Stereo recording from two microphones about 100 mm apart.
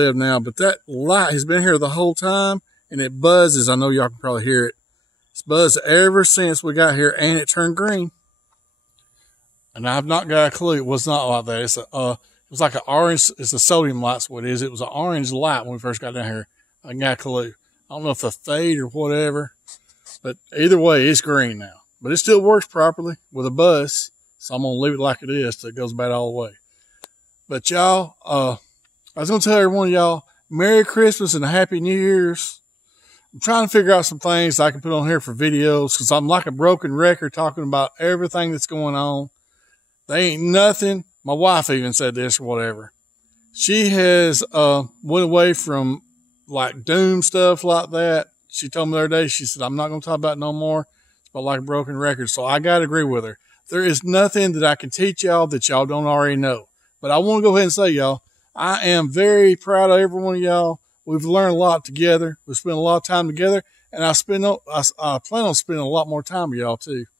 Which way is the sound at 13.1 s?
35° left (ahead or behind).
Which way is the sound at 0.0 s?
50° left (ahead or behind).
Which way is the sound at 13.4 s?
5° left (ahead or behind).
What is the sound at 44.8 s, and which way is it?
A man's voice, 20° left (ahead or behind).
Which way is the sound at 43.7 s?
30° left (ahead or behind).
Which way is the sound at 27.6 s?
15° left (ahead or behind).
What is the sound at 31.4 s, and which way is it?
Speech, 20° left (ahead or behind).